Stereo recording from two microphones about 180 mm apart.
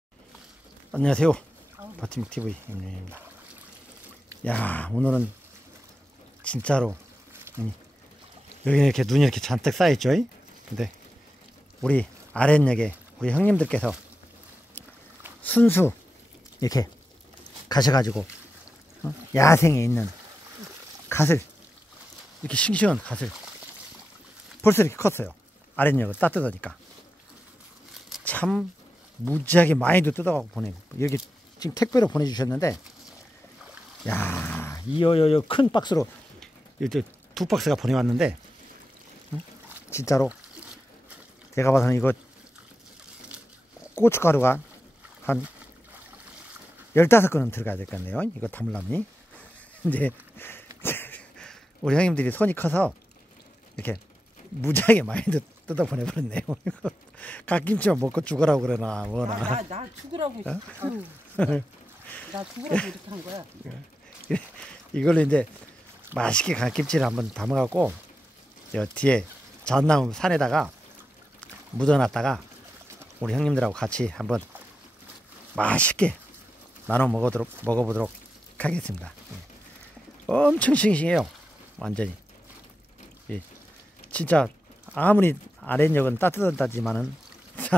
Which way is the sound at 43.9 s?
15° left (ahead or behind).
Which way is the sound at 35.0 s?
30° left (ahead or behind).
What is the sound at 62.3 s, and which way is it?
Speech, 5° right (ahead or behind).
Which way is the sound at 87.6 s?
10° left (ahead or behind).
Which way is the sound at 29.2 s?
10° left (ahead or behind).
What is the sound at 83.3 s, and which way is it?
Speech, 5° left (ahead or behind).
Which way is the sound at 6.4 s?
5° left (ahead or behind).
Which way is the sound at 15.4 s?
10° left (ahead or behind).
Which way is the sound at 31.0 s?
15° left (ahead or behind).